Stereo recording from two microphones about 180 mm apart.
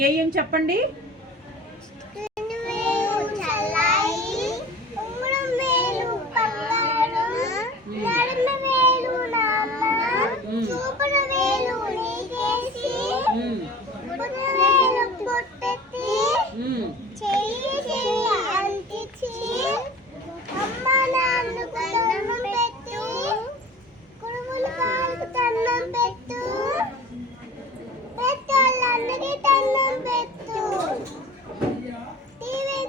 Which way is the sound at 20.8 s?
15° right (ahead or behind).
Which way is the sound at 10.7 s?
15° right (ahead or behind).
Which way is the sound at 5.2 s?
10° right (ahead or behind).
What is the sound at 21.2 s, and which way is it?
Child singing, centre (ahead or behind).